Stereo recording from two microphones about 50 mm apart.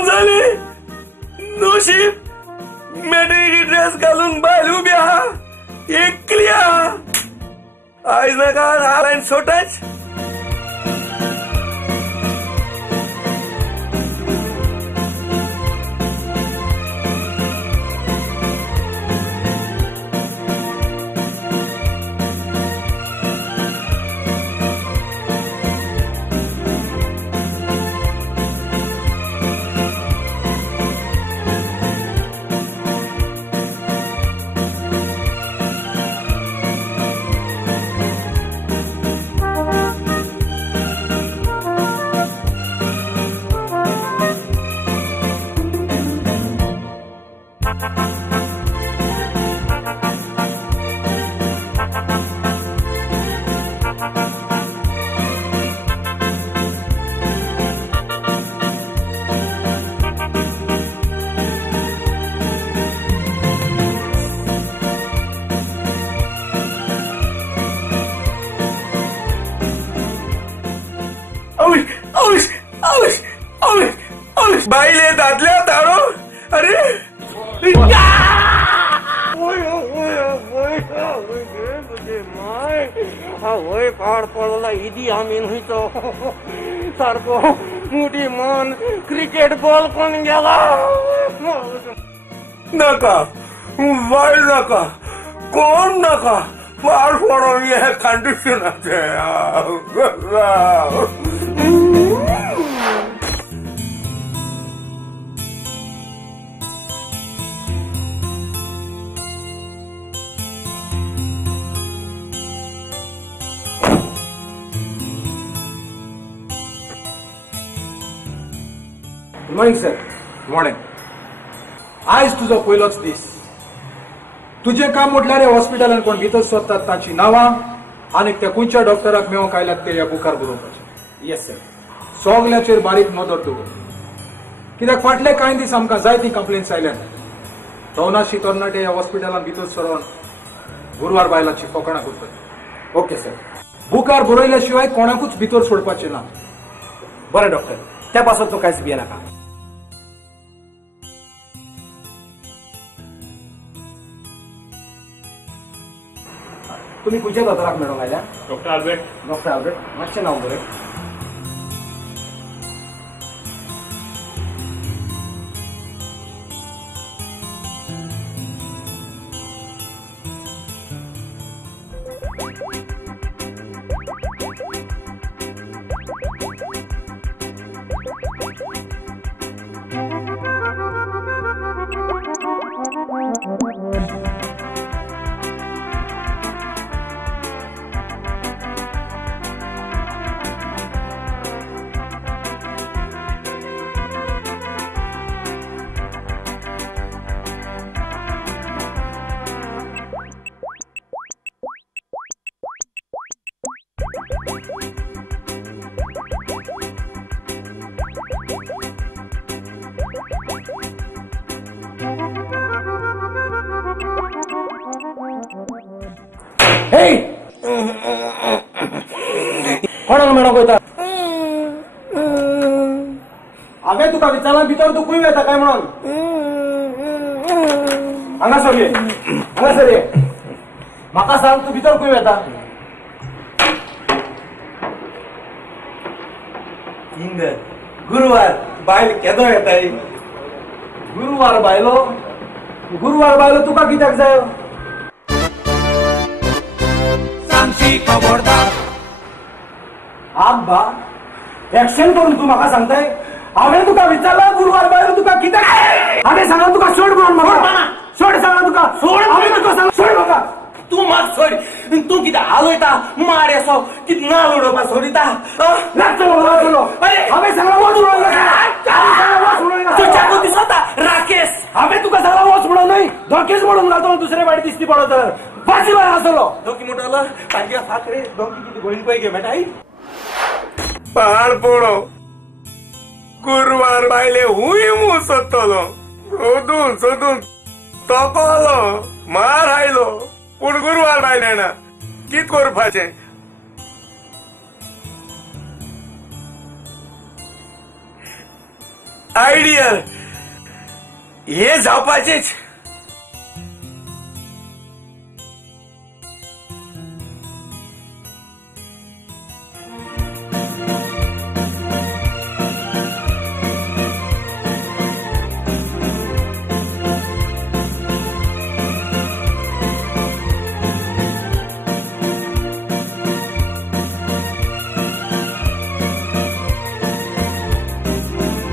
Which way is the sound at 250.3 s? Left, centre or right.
Left.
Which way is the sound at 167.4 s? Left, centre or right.
Left.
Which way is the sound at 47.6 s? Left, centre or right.
Left.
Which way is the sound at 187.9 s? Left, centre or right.
Left.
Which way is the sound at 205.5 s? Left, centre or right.
Left.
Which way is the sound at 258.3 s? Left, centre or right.
Left.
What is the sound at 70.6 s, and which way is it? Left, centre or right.
Music, left.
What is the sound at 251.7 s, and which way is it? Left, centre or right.
A man's voice, left.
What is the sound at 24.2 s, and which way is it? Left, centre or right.
Music, left.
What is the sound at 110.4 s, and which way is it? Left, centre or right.
Music, left.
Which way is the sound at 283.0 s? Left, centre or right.
Left.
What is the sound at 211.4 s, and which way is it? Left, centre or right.
Music, left.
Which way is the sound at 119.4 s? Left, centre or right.
Left.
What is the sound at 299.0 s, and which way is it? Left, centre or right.
Music, left.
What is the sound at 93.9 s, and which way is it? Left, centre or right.
A man's voice, left.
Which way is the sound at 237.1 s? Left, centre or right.
Left.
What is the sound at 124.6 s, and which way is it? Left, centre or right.
A man's voice, left.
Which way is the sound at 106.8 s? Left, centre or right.
Left.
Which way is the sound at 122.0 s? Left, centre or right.
Left.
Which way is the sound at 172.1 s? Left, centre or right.
Left.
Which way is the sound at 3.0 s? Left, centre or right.
Left.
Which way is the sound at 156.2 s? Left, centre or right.
Left.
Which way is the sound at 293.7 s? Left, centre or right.
Left.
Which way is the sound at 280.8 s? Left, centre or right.
Left.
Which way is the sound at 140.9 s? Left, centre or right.
Left.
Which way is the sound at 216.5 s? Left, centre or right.
Left.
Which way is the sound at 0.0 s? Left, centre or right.
Left.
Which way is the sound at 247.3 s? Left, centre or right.
Left.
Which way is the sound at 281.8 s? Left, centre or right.
Left.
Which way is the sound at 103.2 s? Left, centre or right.
Left.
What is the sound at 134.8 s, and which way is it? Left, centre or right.
A man's voice, left.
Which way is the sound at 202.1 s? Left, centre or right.
Left.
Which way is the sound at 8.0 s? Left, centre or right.
Left.